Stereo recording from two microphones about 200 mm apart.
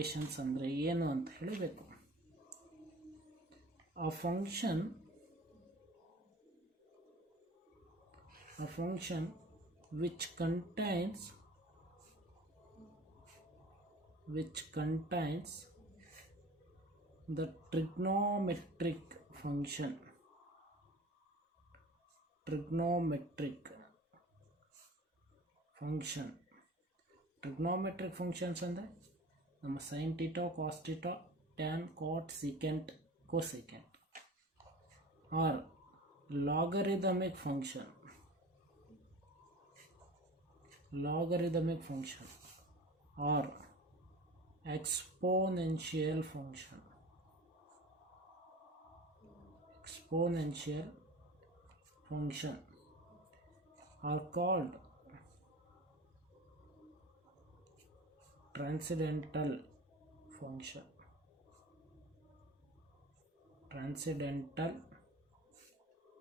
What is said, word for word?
Relations ಅಂದರೆ ಏನು ಅಂತ ಹೇಳಬೇಕು. ಆ function a function which contains which contains the trigonometric function trigonometric function trigonometric functions ಅಂದ್ರೆ ನಮ್ಮ sin theta cos theta tan cot secant cosecant or logarithmic function logarithmic function or exponential function exponential function are called transcendental function transcendental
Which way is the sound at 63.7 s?
55° right (ahead or behind).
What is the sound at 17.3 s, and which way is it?
Speech, 55° right (ahead or behind).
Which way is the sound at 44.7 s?
55° right (ahead or behind).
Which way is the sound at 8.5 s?
50° right (ahead or behind).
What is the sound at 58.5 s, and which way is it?
Speech, 55° right (ahead or behind).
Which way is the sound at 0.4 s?
50° right (ahead or behind).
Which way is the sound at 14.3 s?
55° right (ahead or behind).